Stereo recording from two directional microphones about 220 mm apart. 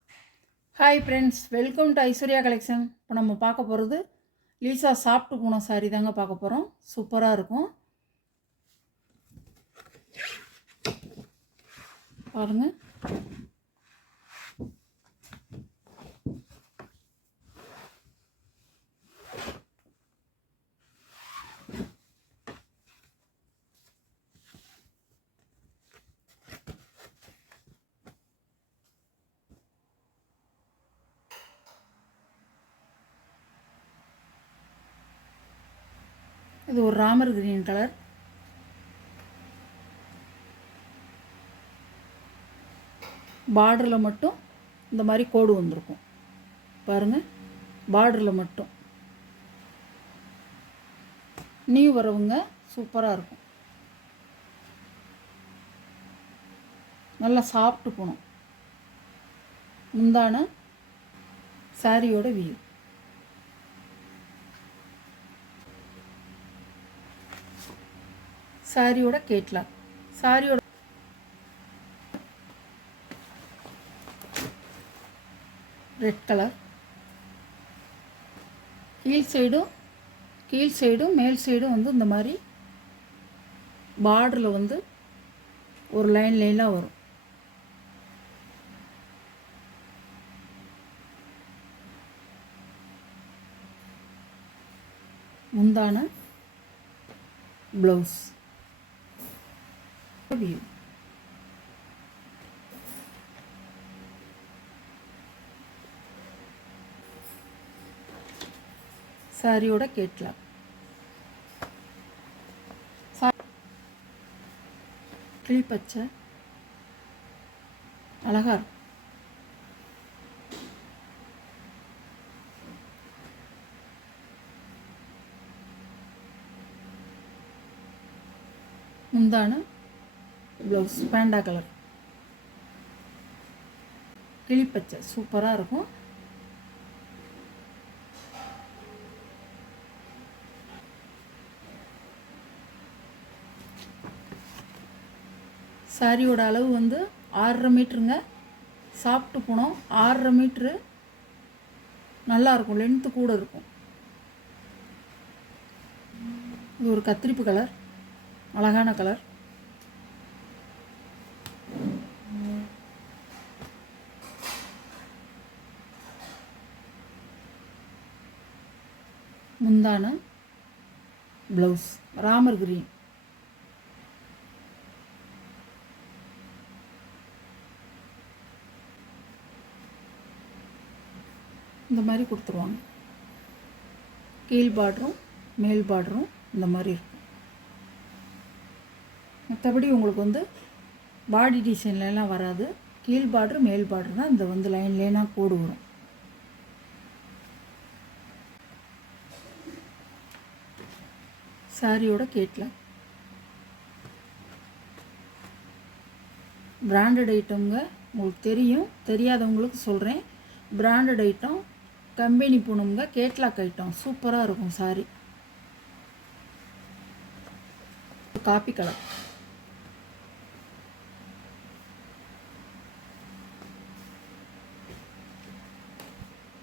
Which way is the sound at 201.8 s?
35° right (ahead or behind).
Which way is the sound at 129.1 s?
35° right (ahead or behind).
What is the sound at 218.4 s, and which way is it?
A woman's voice, 40° right (ahead or behind).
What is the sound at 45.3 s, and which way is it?
Speech, 30° right (ahead or behind).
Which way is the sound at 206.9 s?
35° right (ahead or behind).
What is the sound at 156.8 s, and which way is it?
A woman's voice, 35° right (ahead or behind).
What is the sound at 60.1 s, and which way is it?
Speech, 30° right (ahead or behind).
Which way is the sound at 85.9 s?
40° right (ahead or behind).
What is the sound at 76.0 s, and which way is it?
A woman's voice, 35° right (ahead or behind).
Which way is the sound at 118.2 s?
35° right (ahead or behind).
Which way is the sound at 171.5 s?
35° right (ahead or behind).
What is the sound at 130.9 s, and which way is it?
A woman's voice, 35° right (ahead or behind).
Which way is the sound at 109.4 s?
35° right (ahead or behind).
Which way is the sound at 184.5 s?
35° right (ahead or behind).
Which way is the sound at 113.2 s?
30° right (ahead or behind).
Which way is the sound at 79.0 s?
30° right (ahead or behind).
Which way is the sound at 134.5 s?
35° right (ahead or behind).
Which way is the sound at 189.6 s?
35° right (ahead or behind).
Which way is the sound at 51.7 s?
30° right (ahead or behind).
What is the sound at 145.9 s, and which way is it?
A woman's voice, 35° right (ahead or behind).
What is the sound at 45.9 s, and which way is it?
Speech, 45° right (ahead or behind).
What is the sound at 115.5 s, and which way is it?
A woman's voice, 35° right (ahead or behind).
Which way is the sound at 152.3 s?
35° right (ahead or behind).